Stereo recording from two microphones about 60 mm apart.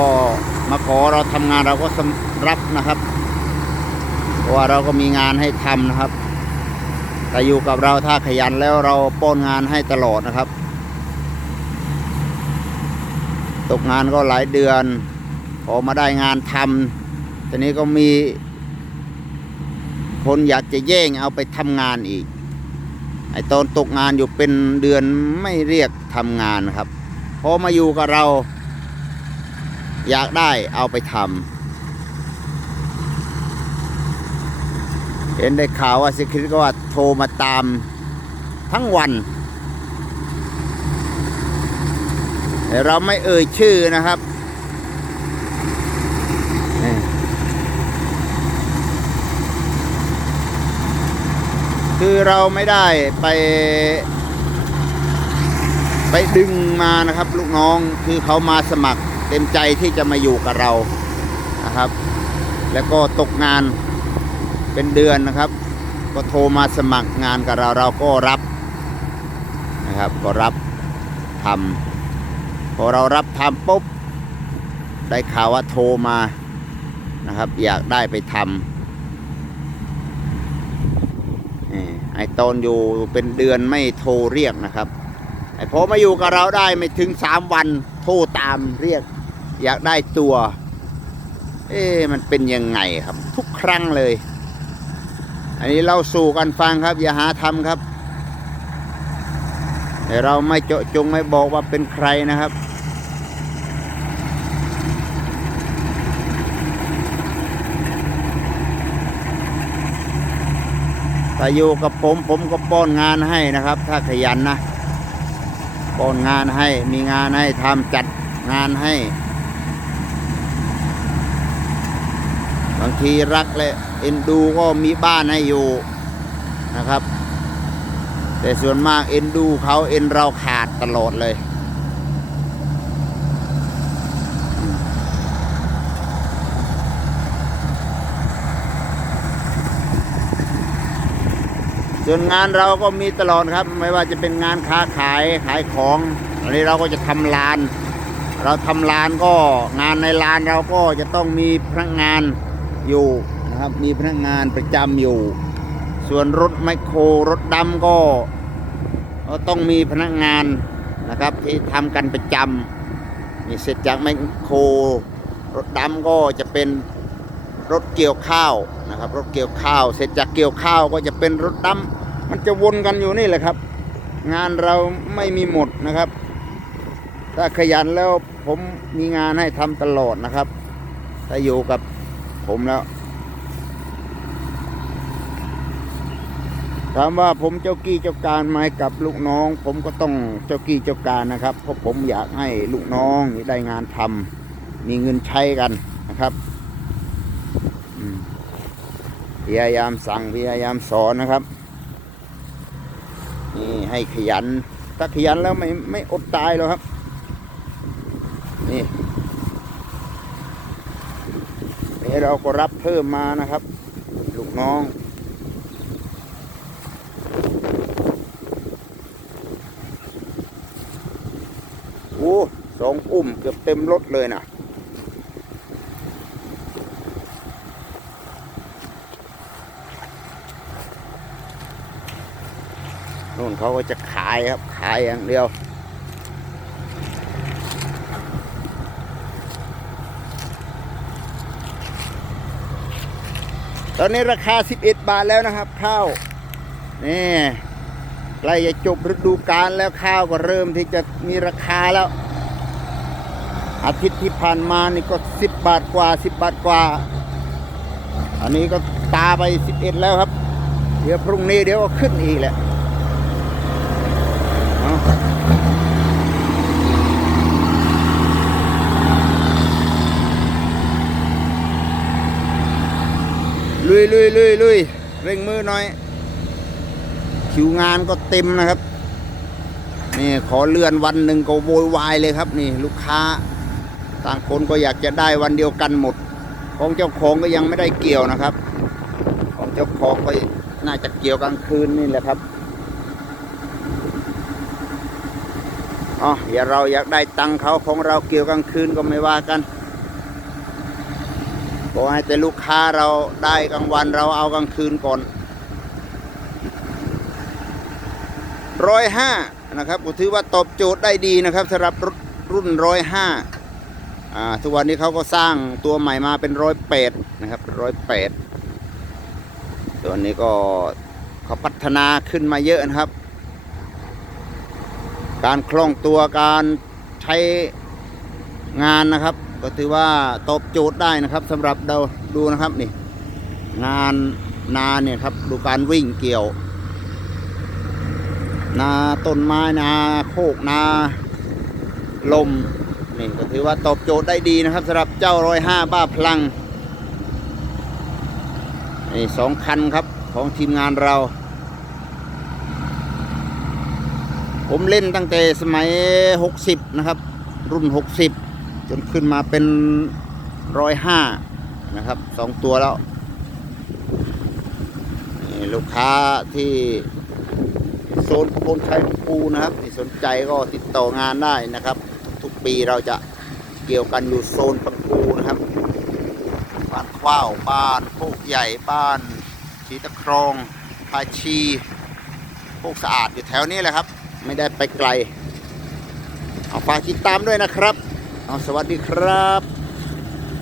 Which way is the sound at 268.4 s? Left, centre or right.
Right.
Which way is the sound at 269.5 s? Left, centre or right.
Centre.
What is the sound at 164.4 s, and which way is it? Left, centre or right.
Speech, centre.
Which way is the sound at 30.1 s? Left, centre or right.
Centre.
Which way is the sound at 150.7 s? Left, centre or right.
Right.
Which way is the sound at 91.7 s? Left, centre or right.
Centre.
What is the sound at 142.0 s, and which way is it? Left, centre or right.
Speech, centre.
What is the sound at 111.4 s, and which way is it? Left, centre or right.
Speech, centre.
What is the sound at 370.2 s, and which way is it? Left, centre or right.
Speech, left.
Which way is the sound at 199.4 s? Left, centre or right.
Right.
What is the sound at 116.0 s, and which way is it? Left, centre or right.
Speech, centre.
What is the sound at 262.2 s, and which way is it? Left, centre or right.
Speech, centre.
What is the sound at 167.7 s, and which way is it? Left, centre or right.
Speech, centre.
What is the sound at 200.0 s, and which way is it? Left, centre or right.
Speech, right.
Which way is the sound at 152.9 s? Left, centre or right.
Right.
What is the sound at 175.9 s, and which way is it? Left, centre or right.
Speech, centre.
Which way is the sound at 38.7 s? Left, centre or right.
Left.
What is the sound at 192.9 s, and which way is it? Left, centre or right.
Speech, right.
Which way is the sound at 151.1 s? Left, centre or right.
Right.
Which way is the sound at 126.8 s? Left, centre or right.
Centre.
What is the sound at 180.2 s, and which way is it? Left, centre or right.
Speech, centre.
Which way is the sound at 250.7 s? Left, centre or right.
Right.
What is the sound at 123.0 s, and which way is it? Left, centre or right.
Speech, centre.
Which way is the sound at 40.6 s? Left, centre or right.
Centre.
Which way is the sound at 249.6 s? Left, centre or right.
Centre.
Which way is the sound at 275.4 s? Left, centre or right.
Centre.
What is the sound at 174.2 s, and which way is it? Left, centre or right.
Speech, centre.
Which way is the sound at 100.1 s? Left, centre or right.
Centre.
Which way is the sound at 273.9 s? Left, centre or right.
Centre.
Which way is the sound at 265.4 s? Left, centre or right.
Right.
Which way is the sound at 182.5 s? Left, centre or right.
Centre.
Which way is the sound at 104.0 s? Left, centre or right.
Centre.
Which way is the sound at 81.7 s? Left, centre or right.
Centre.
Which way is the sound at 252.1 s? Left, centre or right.
Centre.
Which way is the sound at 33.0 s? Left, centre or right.
Left.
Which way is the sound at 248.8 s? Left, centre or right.
Right.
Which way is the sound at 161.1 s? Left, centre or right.
Centre.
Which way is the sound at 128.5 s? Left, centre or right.
Left.